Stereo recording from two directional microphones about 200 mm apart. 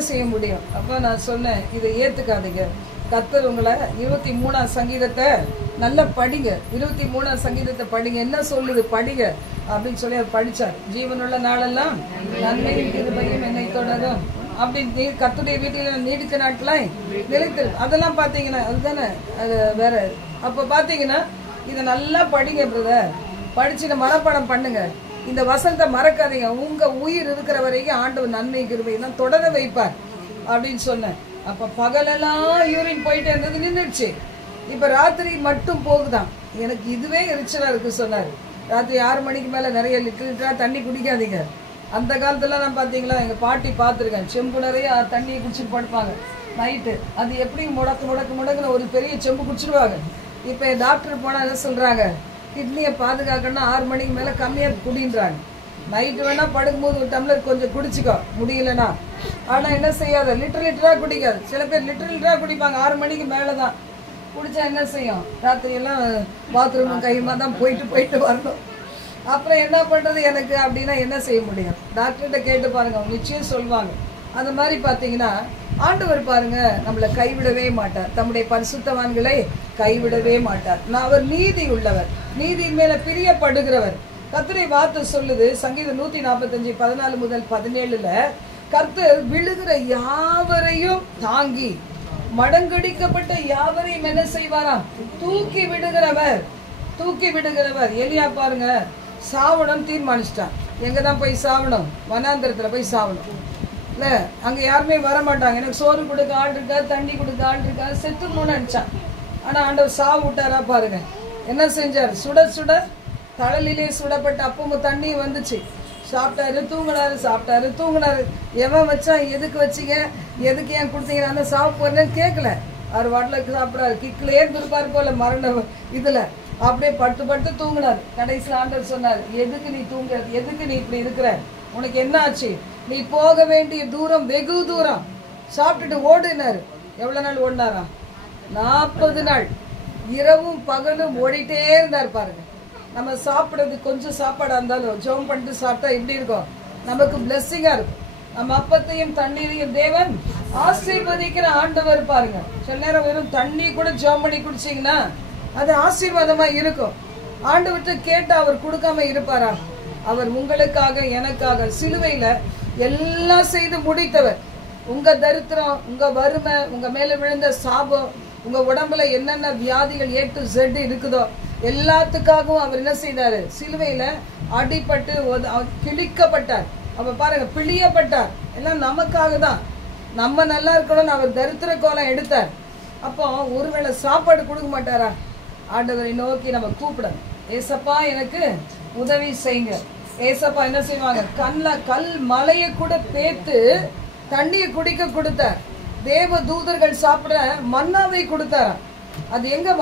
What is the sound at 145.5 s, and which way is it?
A woman's voice, 20° right (ahead or behind).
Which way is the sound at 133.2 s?
20° right (ahead or behind).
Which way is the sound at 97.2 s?
25° right (ahead or behind).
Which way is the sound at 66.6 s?
20° right (ahead or behind).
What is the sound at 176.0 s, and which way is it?
A woman's voice, 20° right (ahead or behind).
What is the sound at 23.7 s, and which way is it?
A woman's voice, 20° right (ahead or behind).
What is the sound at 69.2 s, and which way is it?
A man's voice, 20° right (ahead or behind).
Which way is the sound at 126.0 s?
20° right (ahead or behind).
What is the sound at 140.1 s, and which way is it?
A woman's voice, 15° right (ahead or behind).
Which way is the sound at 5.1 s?
25° right (ahead or behind).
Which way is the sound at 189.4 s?
25° right (ahead or behind).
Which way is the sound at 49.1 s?
25° right (ahead or behind).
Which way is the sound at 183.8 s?
20° right (ahead or behind).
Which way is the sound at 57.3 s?
20° right (ahead or behind).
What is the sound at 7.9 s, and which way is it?
A woman's voice, 15° right (ahead or behind).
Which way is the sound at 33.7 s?
20° right (ahead or behind).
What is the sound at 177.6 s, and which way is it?
A woman's voice, 20° right (ahead or behind).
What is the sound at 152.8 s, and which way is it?
A woman's voice, 25° right (ahead or behind).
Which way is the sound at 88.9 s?
20° right (ahead or behind).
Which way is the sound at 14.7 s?
20° right (ahead or behind).